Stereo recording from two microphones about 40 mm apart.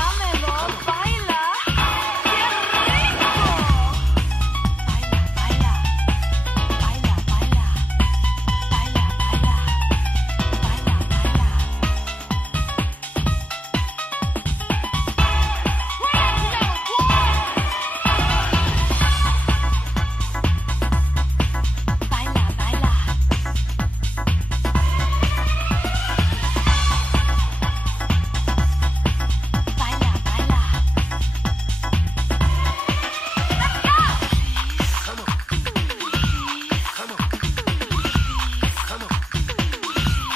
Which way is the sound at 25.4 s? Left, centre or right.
Left.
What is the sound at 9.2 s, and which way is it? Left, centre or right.
Music, left.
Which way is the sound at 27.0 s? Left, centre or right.
Left.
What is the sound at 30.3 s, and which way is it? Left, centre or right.
Music, left.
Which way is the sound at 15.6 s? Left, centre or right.
Left.